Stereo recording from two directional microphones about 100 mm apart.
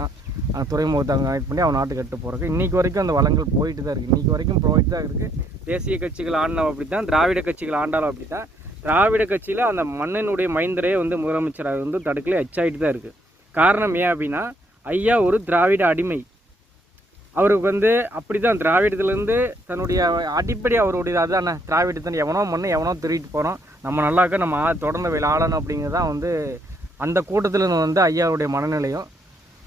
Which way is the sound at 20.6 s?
25° right (ahead or behind).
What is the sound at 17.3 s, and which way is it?
Speech, 20° right (ahead or behind).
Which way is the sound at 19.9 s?
40° right (ahead or behind).